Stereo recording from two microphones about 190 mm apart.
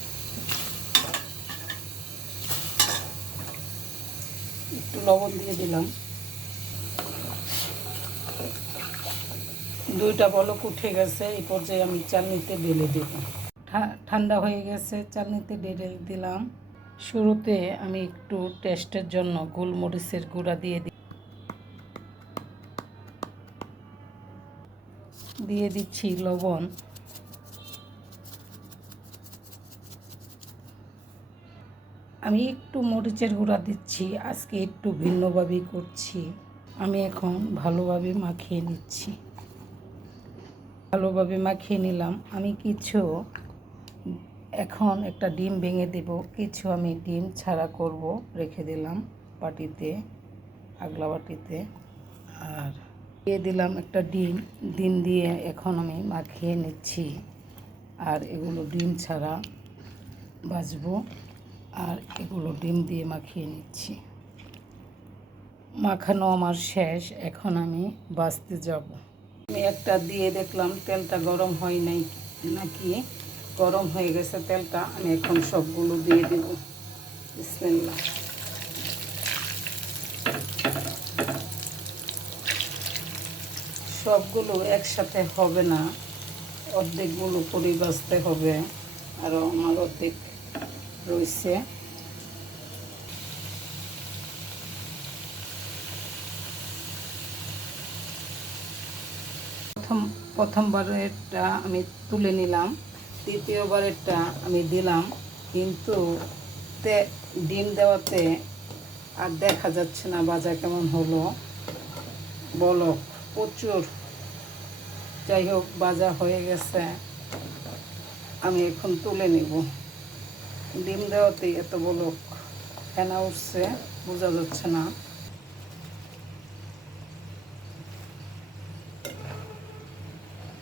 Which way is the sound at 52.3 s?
5° right (ahead or behind).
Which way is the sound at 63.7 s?
5° right (ahead or behind).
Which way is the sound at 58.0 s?
10° right (ahead or behind).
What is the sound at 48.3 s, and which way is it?
Speech, 5° right (ahead or behind).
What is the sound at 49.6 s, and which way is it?
Speech, 5° left (ahead or behind).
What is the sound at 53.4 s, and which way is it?
Speech, 20° right (ahead or behind).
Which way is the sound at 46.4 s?
10° right (ahead or behind).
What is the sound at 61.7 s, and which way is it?
Speech, centre (ahead or behind).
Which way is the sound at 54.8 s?
5° right (ahead or behind).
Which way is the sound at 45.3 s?
40° right (ahead or behind).